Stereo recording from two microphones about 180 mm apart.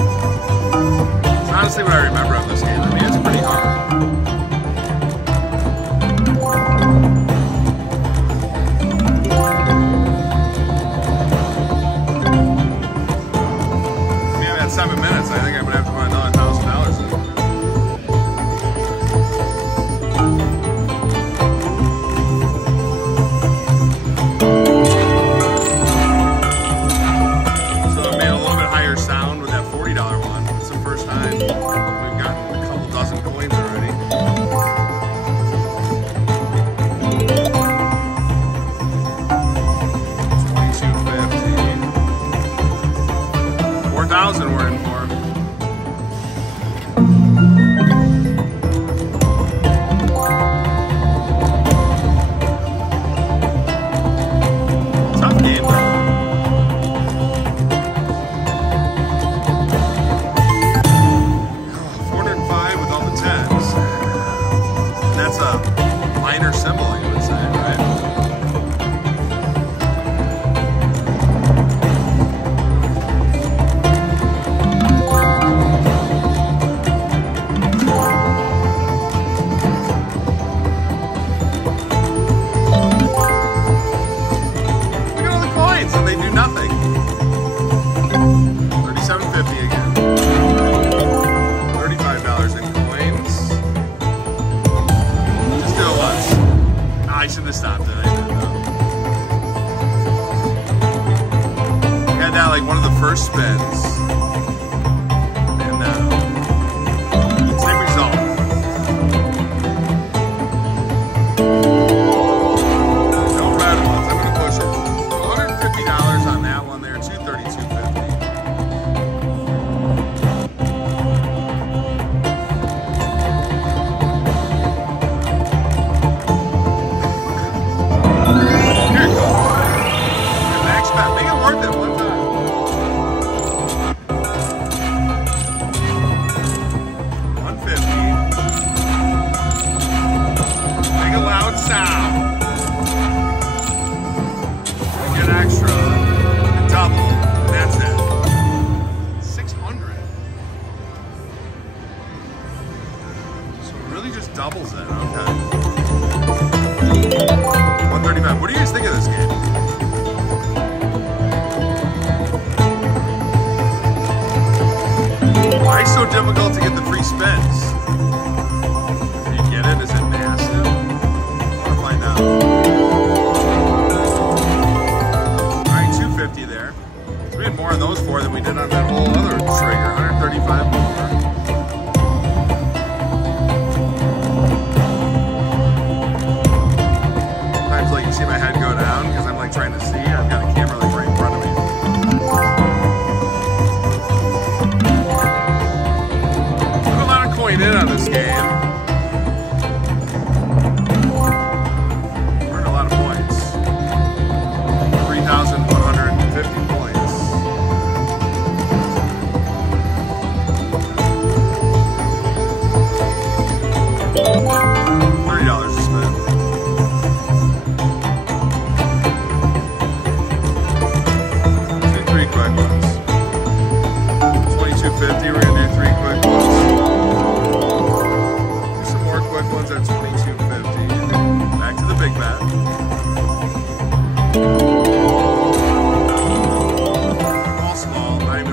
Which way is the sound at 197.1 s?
15° right (ahead or behind).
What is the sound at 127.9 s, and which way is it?
Music, centre (ahead or behind).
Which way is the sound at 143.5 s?
5° right (ahead or behind).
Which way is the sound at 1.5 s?
20° right (ahead or behind).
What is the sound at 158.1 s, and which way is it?
Music, 15° right (ahead or behind).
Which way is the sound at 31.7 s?
15° left (ahead or behind).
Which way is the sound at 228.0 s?
15° left (ahead or behind).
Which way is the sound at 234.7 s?
30° right (ahead or behind).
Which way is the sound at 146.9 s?
20° left (ahead or behind).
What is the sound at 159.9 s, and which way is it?
Music, 15° left (ahead or behind).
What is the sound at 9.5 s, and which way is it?
Music, 25° left (ahead or behind).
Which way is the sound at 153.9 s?
5° right (ahead or behind).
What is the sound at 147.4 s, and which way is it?
Music, 5° right (ahead or behind).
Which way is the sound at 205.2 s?
15° right (ahead or behind).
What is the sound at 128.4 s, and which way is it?
Music, 15° left (ahead or behind).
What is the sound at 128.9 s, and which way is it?
Music, 5° right (ahead or behind).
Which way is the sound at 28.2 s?
15° right (ahead or behind).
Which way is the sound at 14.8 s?
15° right (ahead or behind).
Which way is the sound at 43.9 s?
5° right (ahead or behind).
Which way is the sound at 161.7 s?
Centre (ahead or behind).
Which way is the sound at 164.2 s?
5° right (ahead or behind).